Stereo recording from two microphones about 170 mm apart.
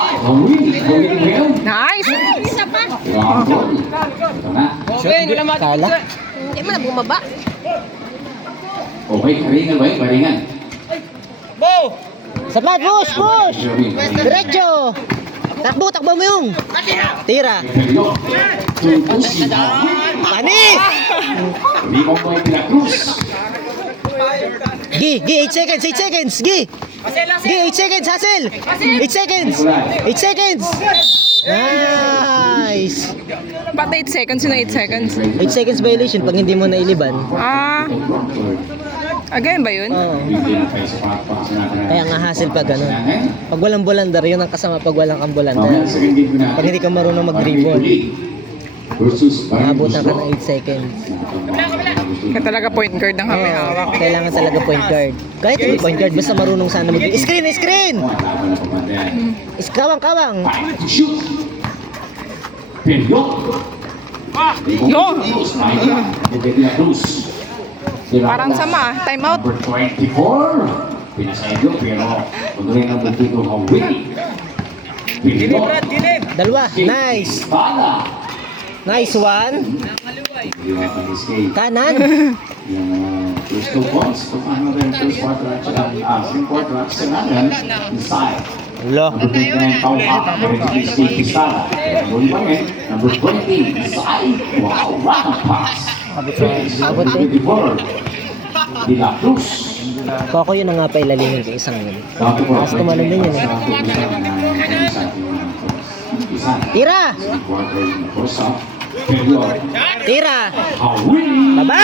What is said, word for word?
Nice! Isa pa! Okay, wala mati. Hindi mo na bumaba. Okay, ringan ba yun? Baringan. Bo! Sapat, push, push! Diretso! Takbo, takbo mo yung! Tira! Pani! Gi, gi, eight seconds, eight seconds, gi! Gi, eight seconds, Hassel! eight seconds! eight seconds! Nice! Ba't eight seconds yun, eight seconds? eight seconds violation pag hindi mo nailiban. Ah! Again ba yun? Oo. Kaya nga hassle pag gano'n. Pag walang bulandar, yun ang kasama pag walang ambulandar. Pag hindi ka marunong mag-dribble, mabutan ka ng eight seconds. Kaya talaga point guard ang kami hawak. Kailangan talaga point guard. Kahit hindi point guard, basta marunong sana mag- Screen! Screen! Kawang! Kawang! Yo! Parang sama, time out. Number twenty-four. Pinasaydo pero tuloy na dito ang win. Dalawa, nice. Nice one. Kanan. Yung first two points, paano rin first quarter at saka second quarter at saka inside. Hello. Number twenty, inside. Wow, what a pass. Abot eh. De La Cruz. Koko yun ang nga pa ilalingin ka isang yun. Tapos tumalon din yun eh. Tira! Tira! Baba!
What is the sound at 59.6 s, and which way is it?
Speech, 55° right (ahead or behind).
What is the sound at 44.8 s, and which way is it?
Speech, 60° right (ahead or behind).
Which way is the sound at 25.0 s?
45° right (ahead or behind).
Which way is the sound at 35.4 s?
55° right (ahead or behind).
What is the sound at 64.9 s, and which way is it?
Speech, 30° left (ahead or behind).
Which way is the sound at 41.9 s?
60° right (ahead or behind).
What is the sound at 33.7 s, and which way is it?
A woman's voice, 25° left (ahead or behind).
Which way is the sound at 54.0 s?
55° right (ahead or behind).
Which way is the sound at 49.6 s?
60° right (ahead or behind).